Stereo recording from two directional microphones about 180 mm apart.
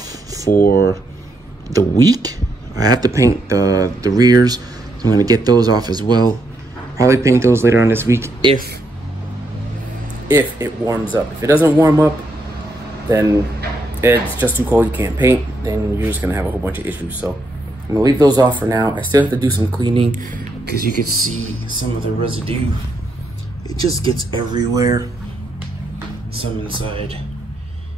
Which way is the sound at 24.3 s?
20° right (ahead or behind).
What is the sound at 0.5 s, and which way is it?
Speech, 55° left (ahead or behind).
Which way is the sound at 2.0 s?
20° right (ahead or behind).